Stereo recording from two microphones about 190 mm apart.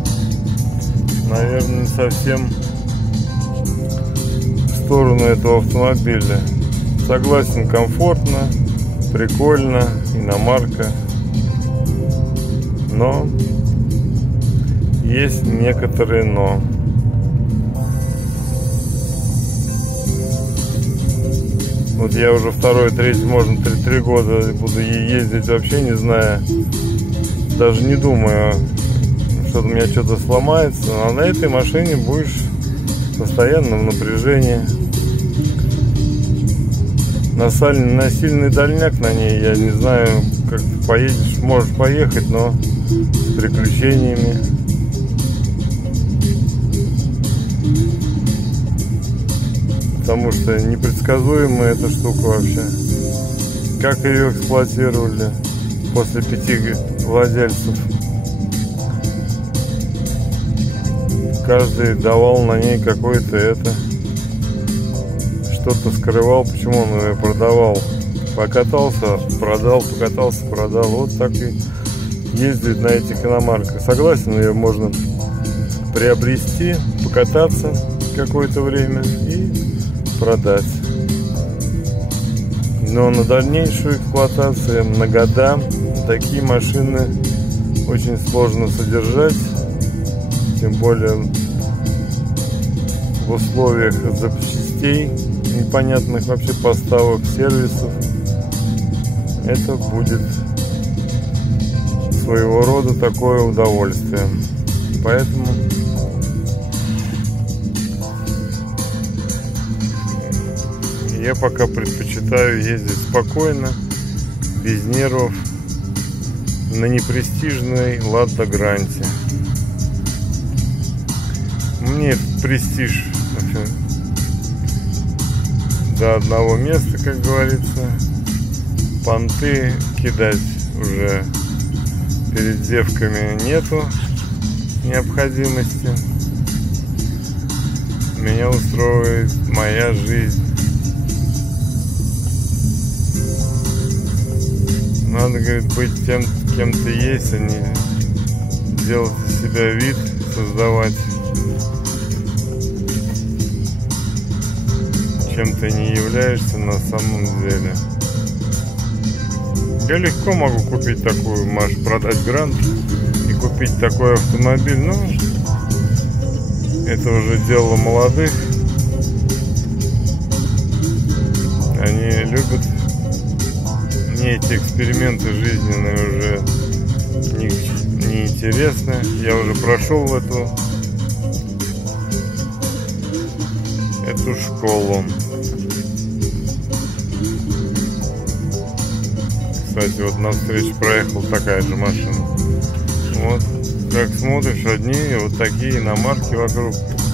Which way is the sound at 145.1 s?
5° right (ahead or behind).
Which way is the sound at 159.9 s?
5° right (ahead or behind).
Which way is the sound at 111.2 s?
5° right (ahead or behind).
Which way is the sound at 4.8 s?
10° right (ahead or behind).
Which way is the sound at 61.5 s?
15° right (ahead or behind).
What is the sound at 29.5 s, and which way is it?
Speech, 15° right (ahead or behind).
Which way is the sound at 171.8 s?
5° right (ahead or behind).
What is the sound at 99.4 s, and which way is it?
Speech, 20° right (ahead or behind).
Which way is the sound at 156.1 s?
5° right (ahead or behind).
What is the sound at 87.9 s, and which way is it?
Speech, 15° right (ahead or behind).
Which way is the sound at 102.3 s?
15° right (ahead or behind).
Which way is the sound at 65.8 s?
15° right (ahead or behind).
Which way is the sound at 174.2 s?
5° right (ahead or behind).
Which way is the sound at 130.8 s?
5° right (ahead or behind).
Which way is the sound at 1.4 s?
10° right (ahead or behind).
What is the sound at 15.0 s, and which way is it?
Speech, 10° right (ahead or behind).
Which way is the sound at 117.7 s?
5° right (ahead or behind).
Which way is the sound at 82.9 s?
10° right (ahead or behind).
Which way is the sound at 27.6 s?
15° right (ahead or behind).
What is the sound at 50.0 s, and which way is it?
Speech, 15° right (ahead or behind).